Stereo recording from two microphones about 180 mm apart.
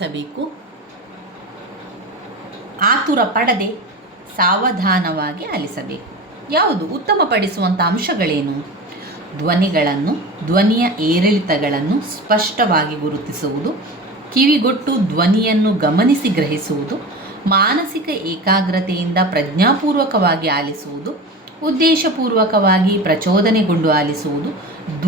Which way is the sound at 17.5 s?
60° right (ahead or behind).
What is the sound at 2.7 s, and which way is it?
A woman's voice, 55° right (ahead or behind).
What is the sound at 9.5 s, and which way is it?
A woman's voice, 55° right (ahead or behind).